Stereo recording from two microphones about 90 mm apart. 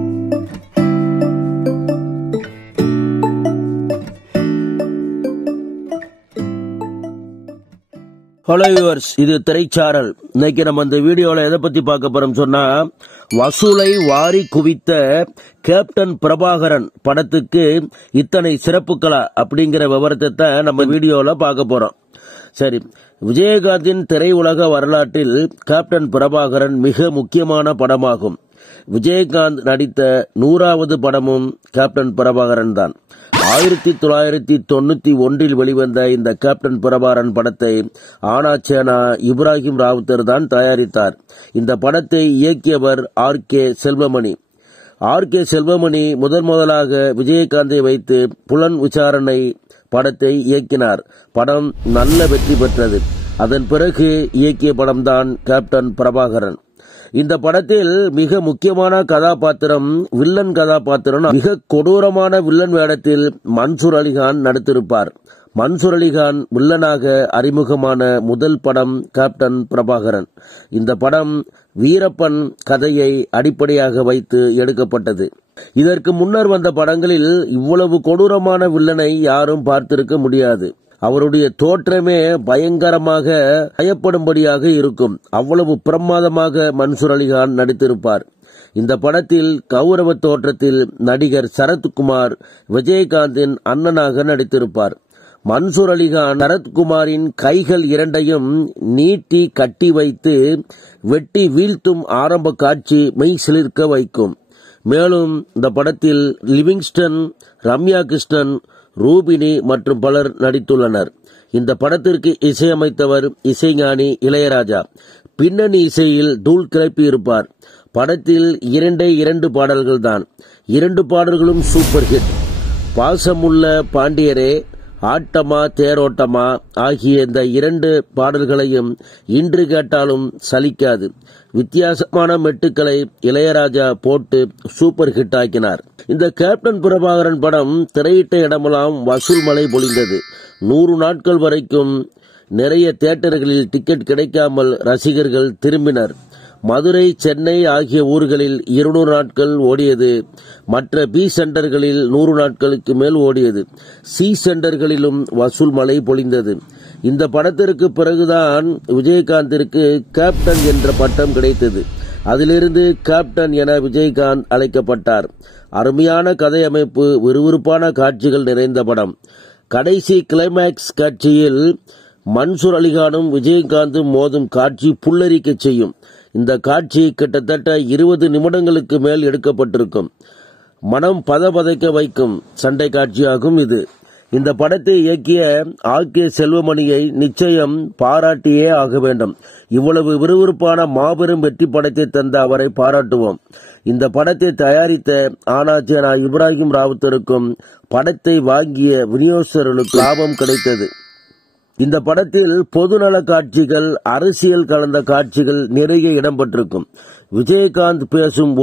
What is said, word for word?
Hello viewers, இது திரைச்சாரல். இன்னைக்கு நம்ம இந்த வீடியோல எதை பத்தி பார்க்க போறோம் சொன்னா, வசூலை வாரி குவித்த கேப்டன் பிரபாகரன் படத்துக்கு இத்தனை சிறப்புகளா அப்படிங்கிற விவரத்தை நம்ம வீடியோல பார்க்க போறோம். சரி, விஜயகாந்தின் திரையுலக வரலாற்றில் கேப்டன் பிரபாகரன் மிக முக்கியமான படமாகும். விஜயகாந்த் நடித்த நூறாவது படமும் கேப்டன் பிரபாகரன் தான். ஆயிரத்தி தொள்ளாயிரத்தி தொண்ணூத்தி ஒன்றில் வெளிவந்த இந்த கேப்டன் பிரபாகரன் படத்தை ஆனாச்சேனா இப்ராஹிம் ராவுத்தர் தான் தயாரித்தார். இந்த படத்தை இயக்கியவர் R K Selvamani. R K Selvamani முதன் முதலாக விஜயகாந்தை வைத்து புலன் விசாரணை படத்தை இயக்கினார். படம் நல்ல வெற்றி பெற்றது. அதன் பிறகு இயக்கிய படம்தான் கேப்டன் பிரபாகரன். இந்த படத்தில் மிக முக்கியமான கதாபாத்திரம் வில்லன் கதாபாத்திரம். மிக கொடூரமான வில்லன் வேடத்தில் மன்சூர் அலிகான் நடித்திருப்பார். மன்சூர் அலிகான் வில்லனாக அறிமுகமான முதல் படம் கேப்டன் பிரபாகரன். இந்த படம் வீரப்பன் கதையை அடிப்படையாக வைத்து எடுக்கப்பட்டது. இதற்கு முன்னர் வந்த படங்களில் இவ்வளவு கொடூரமான வில்லனை யாரும் பார்த்திருக்க முடியாது. அவருடைய தோற்றமே பயங்கரமாக பயப்படும்படியாக இருக்கும். அவ்வளவு பிரமாதமாக மன்சூர் அலிகான் நடித்திருப்பார். இந்த படத்தில் கௌரவ தோற்றத்தில் நடிகர் சரத்குமார் விஜயகாந்தின் அண்ணனாக நடித்திருப்பார். மன்சூர் அலிகான் சரத்குமாரின் கைகள் இரண்டையும் நீட்டி கட்டி வைத்து வெட்டி வீழ்த்தும் ஆரம்ப காட்சி மெய் சிலிர்க்க வைக்கும். மேலும் இந்த படத்தில் லிவிங்ஸ்டன், ரம்யா கிருஷ்ணன், ரூபினி மற்றும் பலர் நடித்துள்ளனர். இந்த படத்திற்கு இசையமைத்தவர் இசைஞானி இளையராஜா. பின்னணி இசையில் தூள் கிளப்பி இருப்பார். படத்தில் இரண்டே இரண்டு பாடல்கள் தான். இரண்டு பாடல்களும் சூப்பர் ஹிட். பாசமுள்ள பாண்டியரே, ஆட்டமா தேரோட்டமா ஆகிய இந்த இரண்டு பாடல்களையும் இன்று கேட்டாலும் சலிக்காது. வித்தியாசமான மெட்டுக்களை இளையராஜா போட்டு சூப்பர் ஹிட் ஆக்கினார். இந்த கேப்டன் பிரபாகரன் படம் திரையிட்ட இடமெல்லாம் வசூல் மழை பொழிந்தது. நூறு நாட்கள் வரைக்கும் நிறைய தியேட்டர்களில் டிக்கெட் கிடைக்காமல் ரசிகர்கள் திரும்பினர். மதுரை, சென்னை ஆகிய ஊர்களில் இருநூறு நாட்கள் ஓடியது. மற்ற பி சென்டர்களில் நூறு நாட்களுக்கு மேல் ஓடியது. சி சென்டர்களிலும் வசூல் மழை பொழிந்தது. இந்த படத்திற்கு பிறகுதான் விஜயகாந்திற்கு கேப்டன் என்ற பட்டம் கிடைத்தது. அதிலிருந்து கேப்டன் என விஜயகாந்த் அழைக்கப்பட்டார். அருமையான கதை அமைப்பு, விறுவிறுப்பான காட்சிகள் நிறைந்த படம். கடைசி கிளைமேக்ஸ் காட்சியில் மன்சூர் அலிகானும் விஜயகாந்தும் மோதும் காட்சி புல்லரிக்க செய்யும். இந்த காட்சி கிட்டத்தட்ட இருபது நிமிடங்களுக்கு மேல் எடுக்கப்பட்டிருக்கும். மனம் பதபதைக்க வைக்கும் சண்டை காட்சியாகும் இது. இந்த படத்தை இயக்கிய ஆர் கே செல்வமணியை நிச்சயம் பாராட்டியே ஆக வேண்டும். இவ்வளவு விறுவிறுப்பான மாபெரும் வெற்றி படத்தை தந்த அவரை பாராட்டுவோம். இந்த படத்தை தயாரித்த ஆனாச்சேனா இப்ராஹிம் ராவுத்தருக்கும் படத்தை வாங்கிய விநியோகஸ்தர்களுக்கு லாபம் கிடைத்தது. இந்த படத்தில் பொதுநல காட்சிகள், அரசியல் கலந்த காட்சிகள் நிறைய இடம்பெற்றிருக்கும். விஜயகாந்த் பேசும்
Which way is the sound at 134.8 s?
45° left (ahead or behind).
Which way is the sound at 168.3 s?
60° left (ahead or behind).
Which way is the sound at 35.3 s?
30° left (ahead or behind).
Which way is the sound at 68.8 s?
25° left (ahead or behind).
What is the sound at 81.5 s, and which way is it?
A man's voice, 35° left (ahead or behind).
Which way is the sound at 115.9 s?
45° left (ahead or behind).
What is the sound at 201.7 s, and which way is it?
Speech, 30° left (ahead or behind).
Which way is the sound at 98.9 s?
40° left (ahead or behind).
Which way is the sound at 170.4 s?
90° left.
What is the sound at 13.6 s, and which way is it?
Speech, centre (ahead or behind).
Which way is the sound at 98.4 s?
30° left (ahead or behind).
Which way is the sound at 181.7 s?
90° left.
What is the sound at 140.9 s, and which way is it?
A man's voice, 35° left (ahead or behind).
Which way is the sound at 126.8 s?
50° left (ahead or behind).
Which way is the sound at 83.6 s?
45° left (ahead or behind).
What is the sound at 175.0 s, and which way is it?
Speech, 60° left (ahead or behind).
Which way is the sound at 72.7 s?
35° left (ahead or behind).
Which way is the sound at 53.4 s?
30° left (ahead or behind).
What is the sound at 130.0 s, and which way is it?
A man's voice, 50° left (ahead or behind).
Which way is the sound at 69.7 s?
35° left (ahead or behind).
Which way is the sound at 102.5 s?
50° left (ahead or behind).